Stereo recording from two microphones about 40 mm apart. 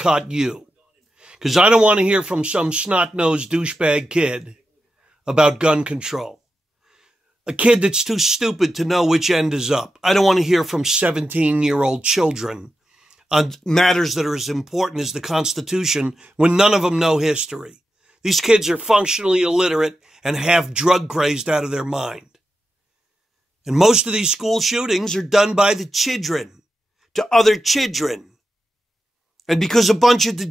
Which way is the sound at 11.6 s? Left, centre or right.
Centre.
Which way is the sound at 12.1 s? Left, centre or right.
Centre.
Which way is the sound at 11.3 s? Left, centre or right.
Right.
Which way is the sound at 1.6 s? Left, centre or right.
Right.